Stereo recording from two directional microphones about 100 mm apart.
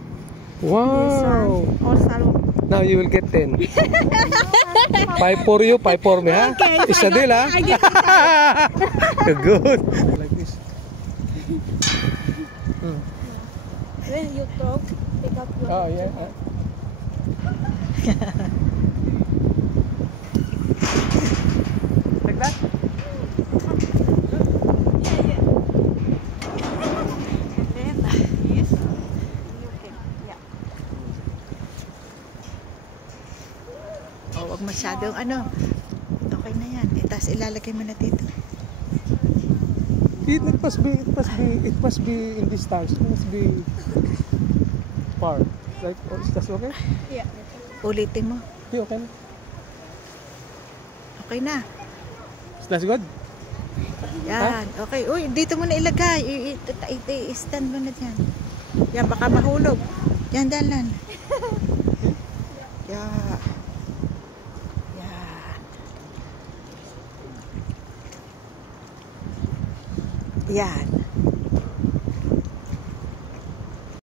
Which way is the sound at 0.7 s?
20° right (ahead or behind).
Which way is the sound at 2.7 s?
50° right (ahead or behind).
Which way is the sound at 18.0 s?
10° right (ahead or behind).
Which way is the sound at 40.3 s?
45° right (ahead or behind).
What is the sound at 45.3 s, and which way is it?
Speech, 40° right (ahead or behind).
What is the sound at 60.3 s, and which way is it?
Speech, 5° right (ahead or behind).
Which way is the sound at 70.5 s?
30° right (ahead or behind).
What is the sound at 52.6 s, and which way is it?
Speech, 55° right (ahead or behind).